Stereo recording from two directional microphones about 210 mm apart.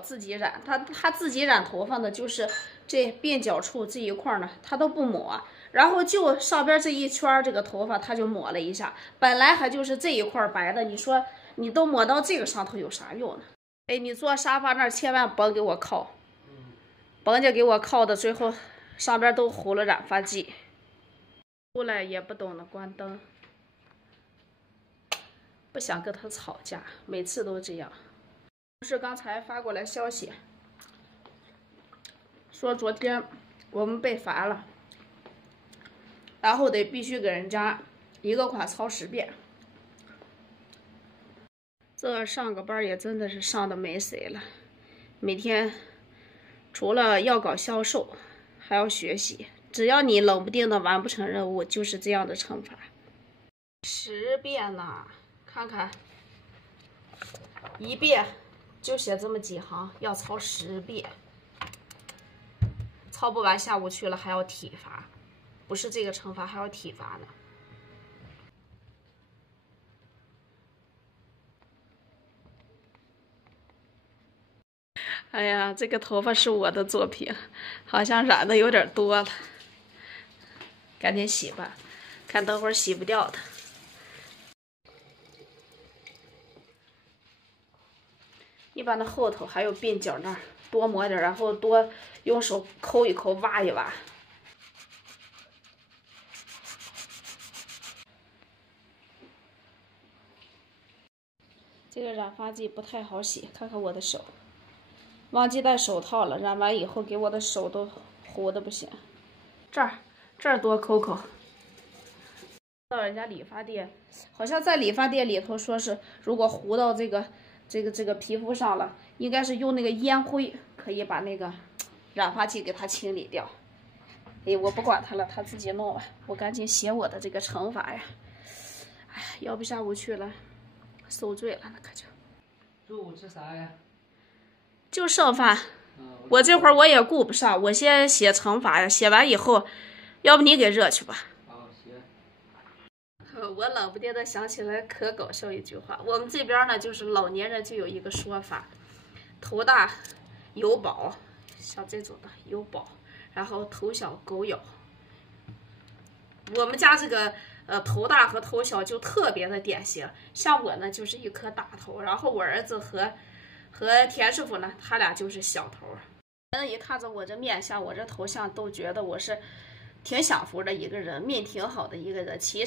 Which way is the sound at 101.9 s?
25° right (ahead or behind).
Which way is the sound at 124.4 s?
10° right (ahead or behind).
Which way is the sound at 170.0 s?
5° right (ahead or behind).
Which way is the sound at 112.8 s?
10° right (ahead or behind).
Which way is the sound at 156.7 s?
10° right (ahead or behind).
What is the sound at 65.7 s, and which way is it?
A woman's voice, 5° right (ahead or behind).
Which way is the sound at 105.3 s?
25° right (ahead or behind).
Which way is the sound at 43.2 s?
5° right (ahead or behind).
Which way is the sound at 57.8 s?
10° right (ahead or behind).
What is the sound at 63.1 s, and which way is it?
Speech, 5° right (ahead or behind).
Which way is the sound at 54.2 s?
Centre (ahead or behind).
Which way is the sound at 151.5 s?
5° right (ahead or behind).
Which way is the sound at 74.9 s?
5° left (ahead or behind).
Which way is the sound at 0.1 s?
5° right (ahead or behind).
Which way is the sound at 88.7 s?
5° left (ahead or behind).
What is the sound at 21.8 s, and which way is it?
A woman's voice, centre (ahead or behind).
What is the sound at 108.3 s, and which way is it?
Speech, 25° right (ahead or behind).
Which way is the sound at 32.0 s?
5° right (ahead or behind).